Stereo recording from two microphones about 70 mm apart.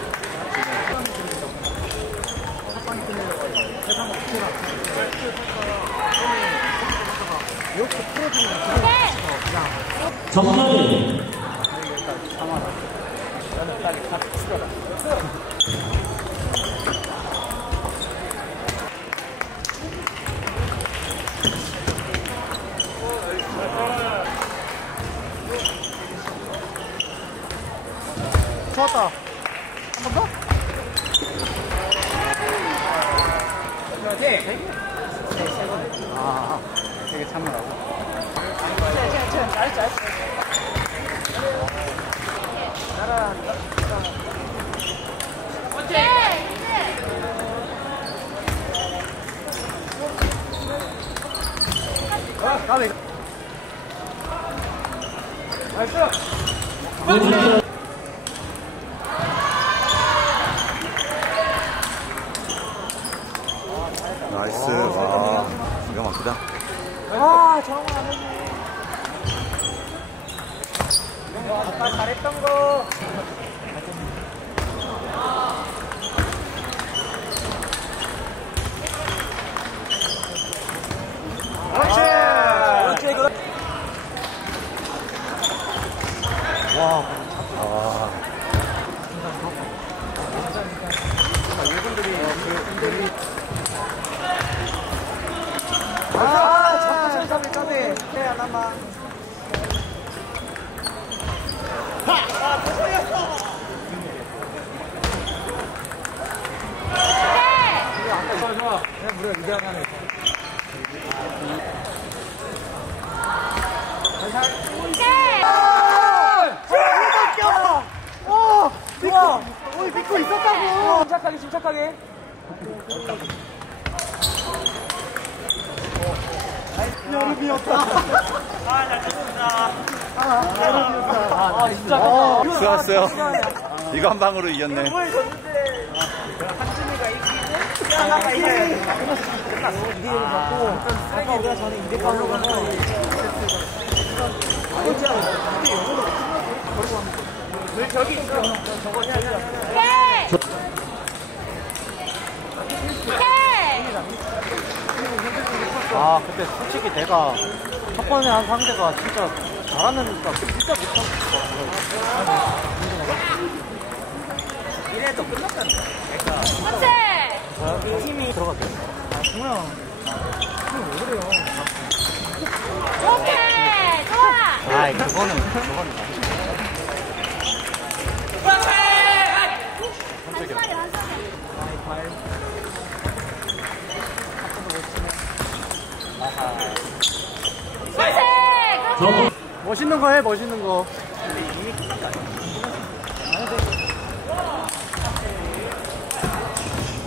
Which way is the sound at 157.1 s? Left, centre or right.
Left.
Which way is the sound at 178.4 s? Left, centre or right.
Right.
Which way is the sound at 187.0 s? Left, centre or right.
Centre.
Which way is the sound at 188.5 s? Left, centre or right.
Right.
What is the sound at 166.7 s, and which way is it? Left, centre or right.
Speech, right.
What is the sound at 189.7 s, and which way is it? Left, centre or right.
Speech, left.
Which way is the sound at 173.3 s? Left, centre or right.
Right.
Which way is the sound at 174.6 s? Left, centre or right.
Centre.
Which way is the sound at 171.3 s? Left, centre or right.
Centre.